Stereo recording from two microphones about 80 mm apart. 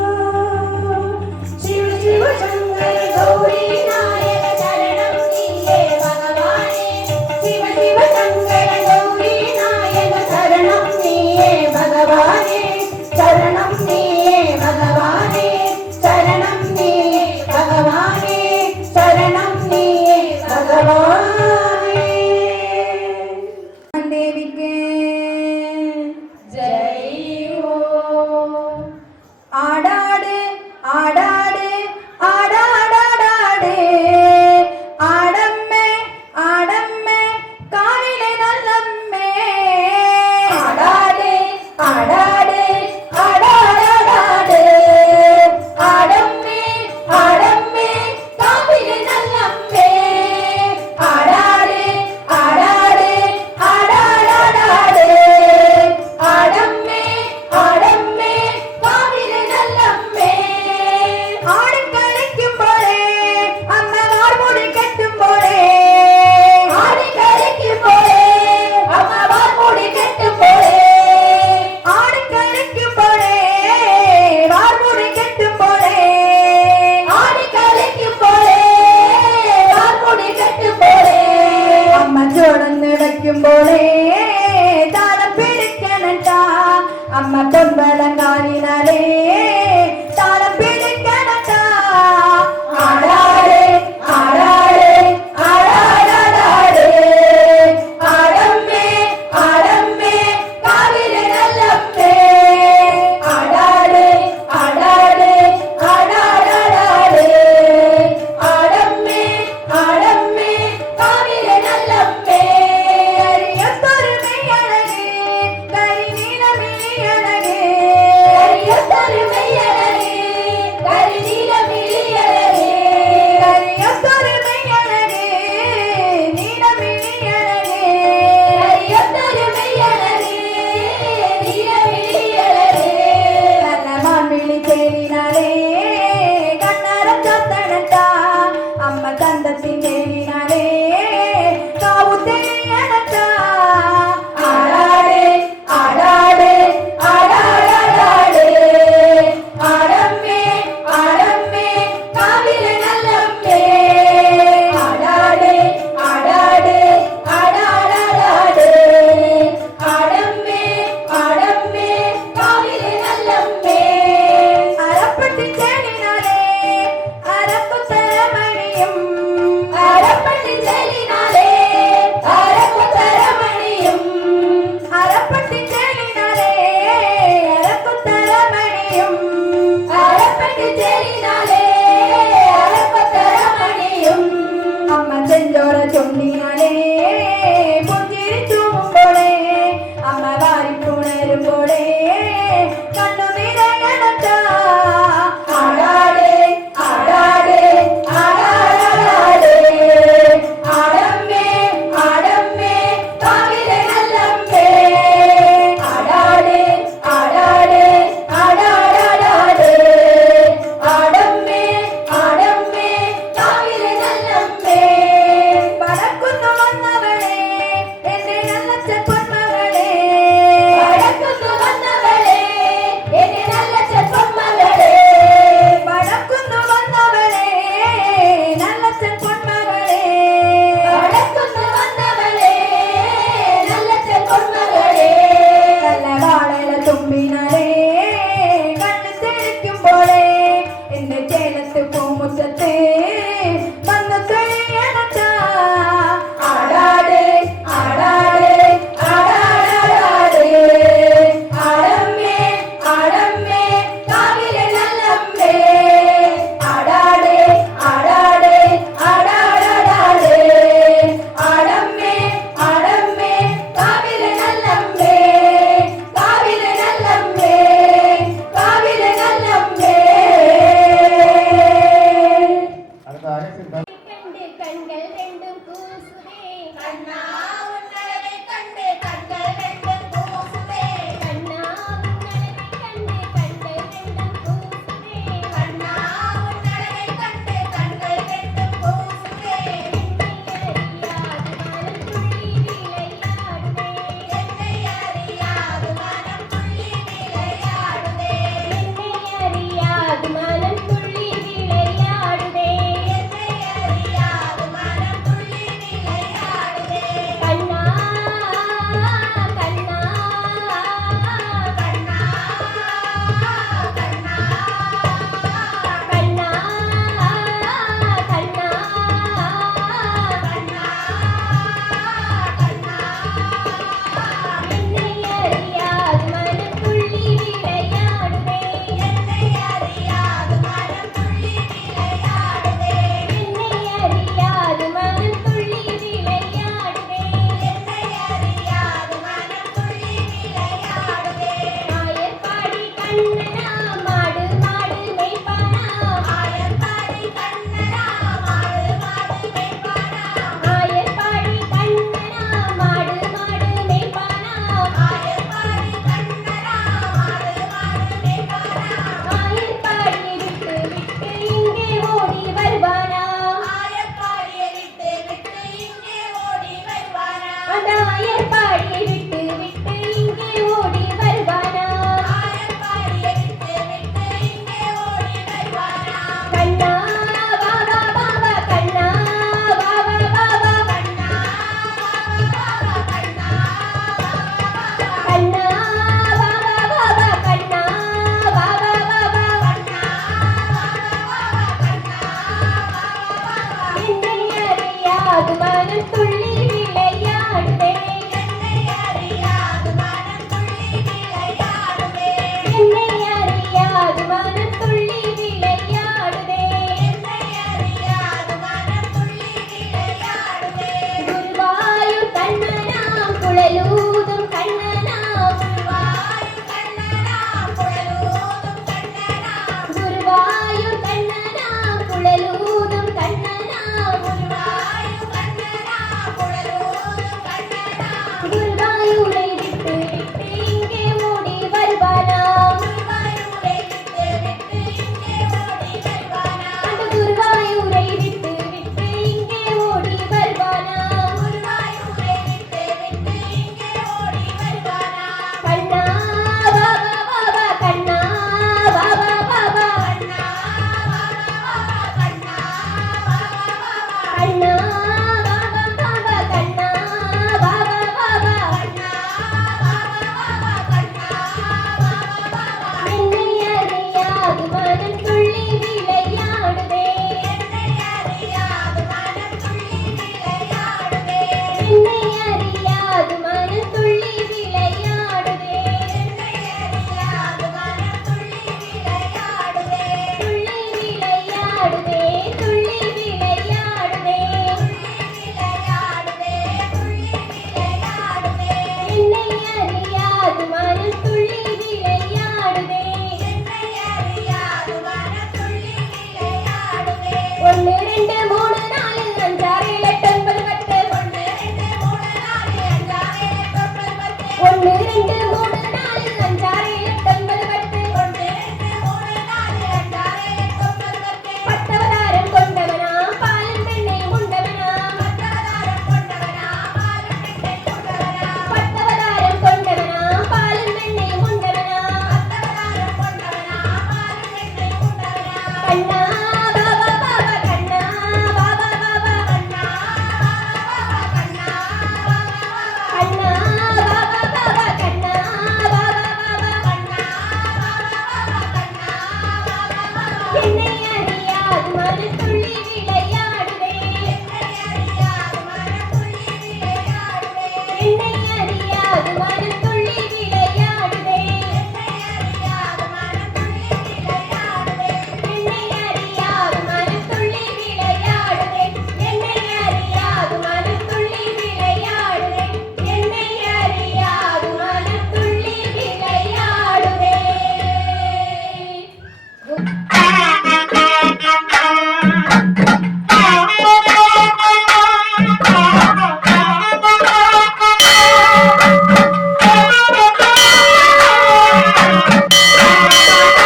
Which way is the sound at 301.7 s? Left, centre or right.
Left.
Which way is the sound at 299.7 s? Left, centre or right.
Left.